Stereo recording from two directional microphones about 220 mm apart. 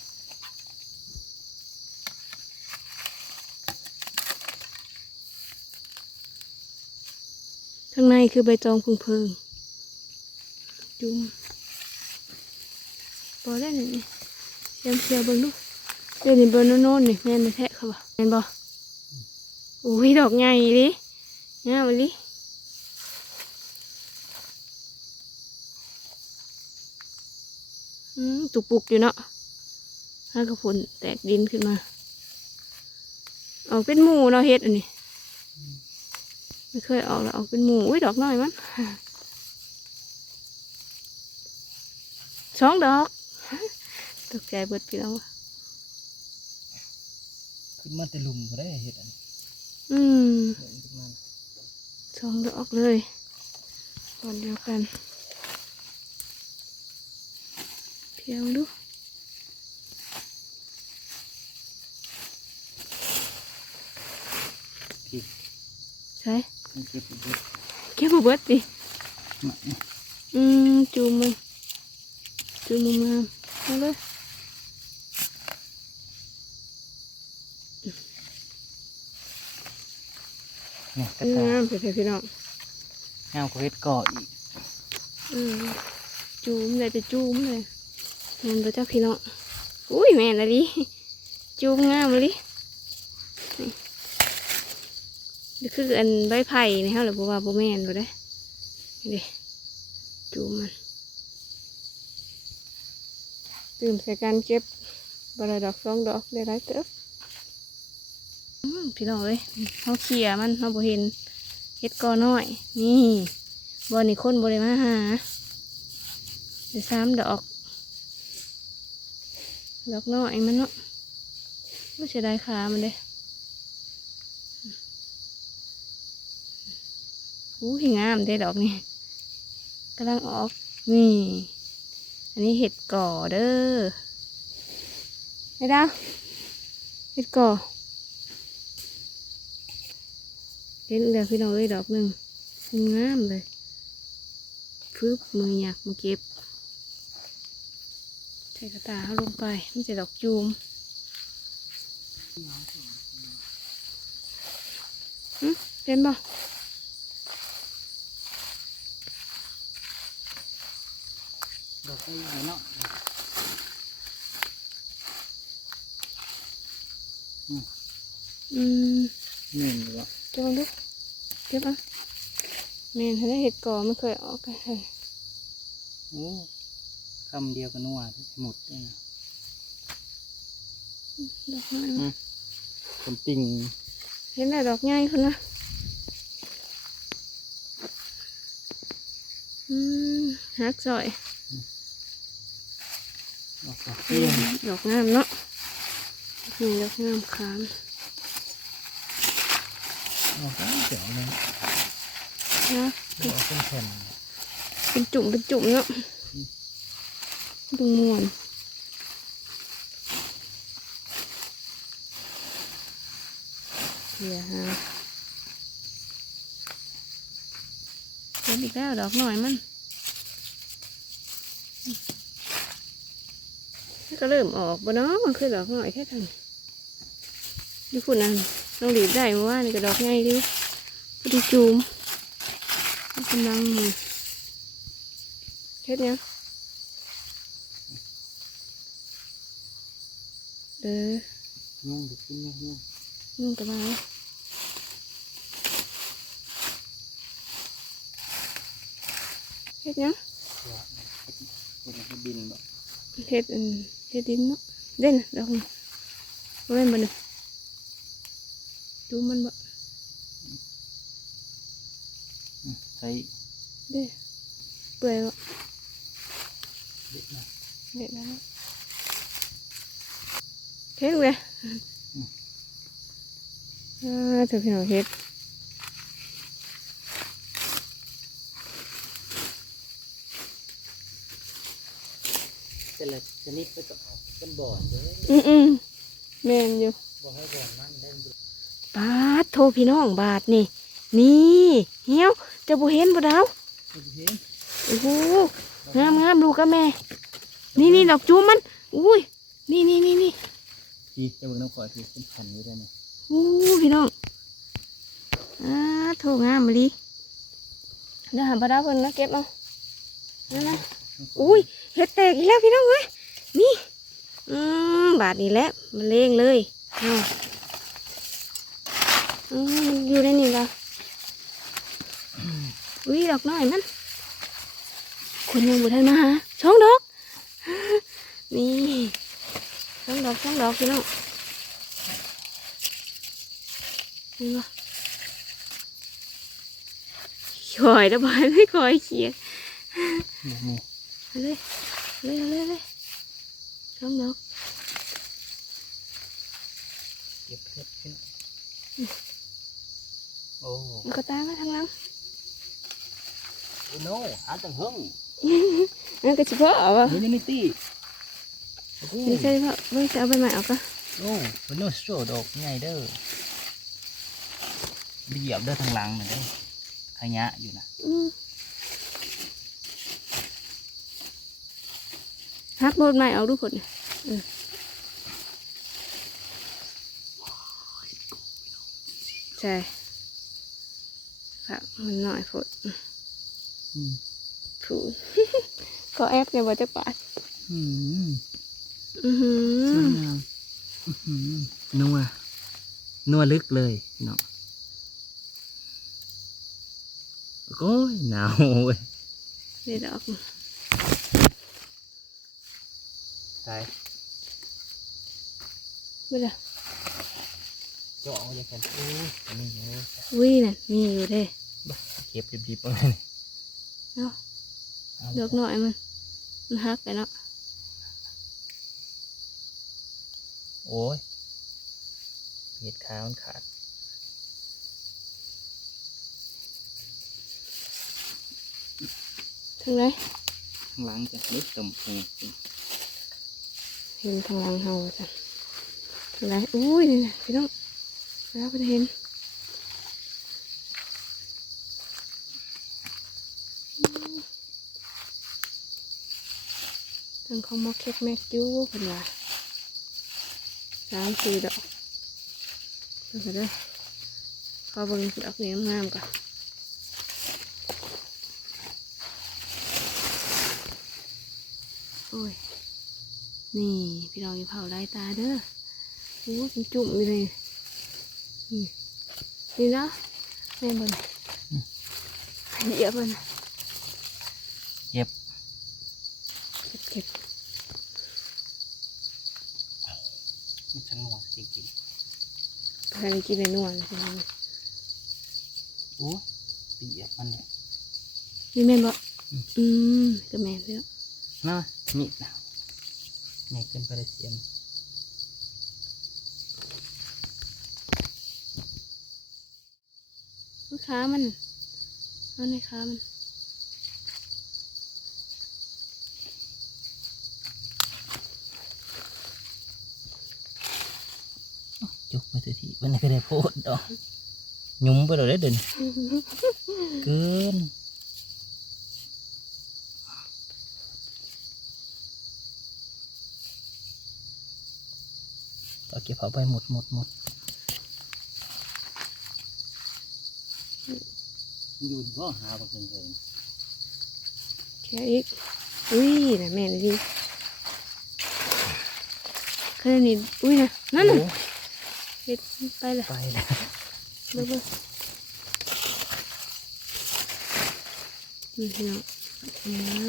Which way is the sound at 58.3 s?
Centre (ahead or behind).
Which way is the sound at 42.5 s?
5° left (ahead or behind).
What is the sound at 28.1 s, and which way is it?
Cricket, 5° left (ahead or behind).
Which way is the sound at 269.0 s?
15° right (ahead or behind).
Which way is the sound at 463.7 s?
Centre (ahead or behind).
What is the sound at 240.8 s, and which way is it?
Speech, centre (ahead or behind).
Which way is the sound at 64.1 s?
5° right (ahead or behind).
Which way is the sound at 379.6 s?
5° left (ahead or behind).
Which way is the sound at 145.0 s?
5° left (ahead or behind).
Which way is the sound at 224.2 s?
15° right (ahead or behind).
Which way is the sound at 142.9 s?
5° left (ahead or behind).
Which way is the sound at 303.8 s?
20° left (ahead or behind).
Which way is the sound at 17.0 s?
Centre (ahead or behind).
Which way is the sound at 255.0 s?
10° right (ahead or behind).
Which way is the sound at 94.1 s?
45° right (ahead or behind).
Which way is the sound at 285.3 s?
25° left (ahead or behind).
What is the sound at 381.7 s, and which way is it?
Speech, 5° left (ahead or behind).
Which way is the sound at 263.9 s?
10° right (ahead or behind).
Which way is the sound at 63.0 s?
25° right (ahead or behind).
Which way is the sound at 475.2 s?
5° right (ahead or behind).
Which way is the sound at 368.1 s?
20° left (ahead or behind).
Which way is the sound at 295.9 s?
20° left (ahead or behind).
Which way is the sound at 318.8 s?
10° right (ahead or behind).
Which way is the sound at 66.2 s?
10° left (ahead or behind).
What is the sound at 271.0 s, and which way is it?
Speech, centre (ahead or behind).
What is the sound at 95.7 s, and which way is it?
Speech, centre (ahead or behind).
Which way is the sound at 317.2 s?
20° right (ahead or behind).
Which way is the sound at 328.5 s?
5° left (ahead or behind).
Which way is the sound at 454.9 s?
Centre (ahead or behind).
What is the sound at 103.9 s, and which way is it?
Speech, 5° right (ahead or behind).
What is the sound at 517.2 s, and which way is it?
Speech, 30° right (ahead or behind).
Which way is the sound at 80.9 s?
10° right (ahead or behind).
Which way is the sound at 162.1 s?
15° right (ahead or behind).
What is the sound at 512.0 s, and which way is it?
Cricket, 25° right (ahead or behind).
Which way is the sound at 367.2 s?
10° right (ahead or behind).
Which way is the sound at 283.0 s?
45° right (ahead or behind).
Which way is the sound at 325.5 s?
Centre (ahead or behind).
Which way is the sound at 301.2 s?
55° right (ahead or behind).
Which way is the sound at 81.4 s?
5° left (ahead or behind).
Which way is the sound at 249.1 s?
10° right (ahead or behind).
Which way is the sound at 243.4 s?
5° left (ahead or behind).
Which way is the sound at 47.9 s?
35° right (ahead or behind).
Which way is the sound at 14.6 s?
50° right (ahead or behind).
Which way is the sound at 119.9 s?
15° left (ahead or behind).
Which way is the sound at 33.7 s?
10° left (ahead or behind).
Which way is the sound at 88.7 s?
5° left (ahead or behind).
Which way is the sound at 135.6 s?
10° right (ahead or behind).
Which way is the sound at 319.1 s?
5° left (ahead or behind).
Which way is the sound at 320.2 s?
10° right (ahead or behind).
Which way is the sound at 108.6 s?
5° left (ahead or behind).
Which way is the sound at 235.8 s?
10° left (ahead or behind).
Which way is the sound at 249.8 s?
5° left (ahead or behind).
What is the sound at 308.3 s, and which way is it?
Speech, 20° left (ahead or behind).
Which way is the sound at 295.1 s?
10° left (ahead or behind).